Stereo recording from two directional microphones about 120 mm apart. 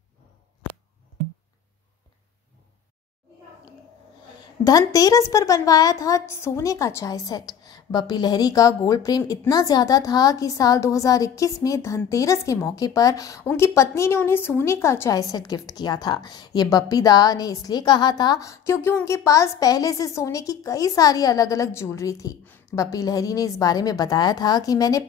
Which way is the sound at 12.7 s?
30° left (ahead or behind).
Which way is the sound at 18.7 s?
20° left (ahead or behind).